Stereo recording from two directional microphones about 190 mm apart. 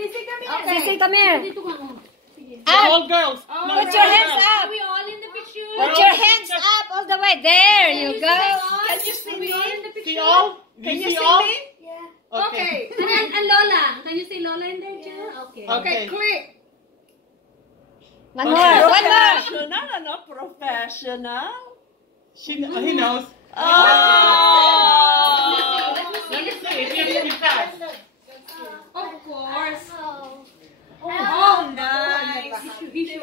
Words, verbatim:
Okay. Sissy, come here. All girls. All no, Put your hands girls. up. Are we all in the picture? Put your hands up all the way. There Can you go. Can you see me? In the picture? See all? Can you see, see all? me? Yeah. Okay. okay. and, then, and Lola. Can you see Lola in there too? Yeah. Okay. Okay, click. One more. Okay. One more. Professional, not professional. She, he knows. Oh. Let me see. If you can fast. Of course. Oh, oh nice.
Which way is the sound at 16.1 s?
45° right (ahead or behind).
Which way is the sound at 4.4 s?
10° right (ahead or behind).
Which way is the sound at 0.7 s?
25° right (ahead or behind).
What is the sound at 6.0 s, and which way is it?
Speech, 10° right (ahead or behind).